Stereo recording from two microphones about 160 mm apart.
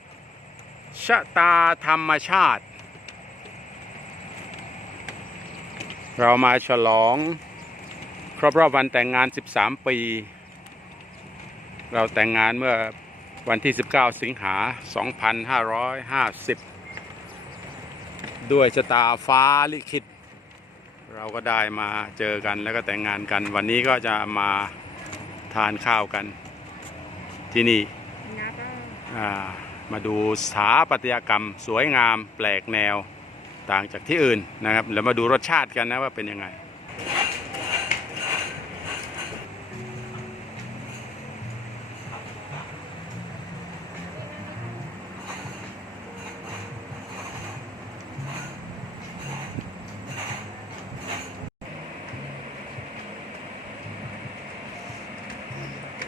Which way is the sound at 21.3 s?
10° left (ahead or behind).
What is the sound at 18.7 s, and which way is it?
Speech, 25° left (ahead or behind).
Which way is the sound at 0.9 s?
10° right (ahead or behind).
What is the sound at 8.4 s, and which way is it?
Speech, 10° right (ahead or behind).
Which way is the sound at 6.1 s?
10° right (ahead or behind).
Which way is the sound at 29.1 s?
10° left (ahead or behind).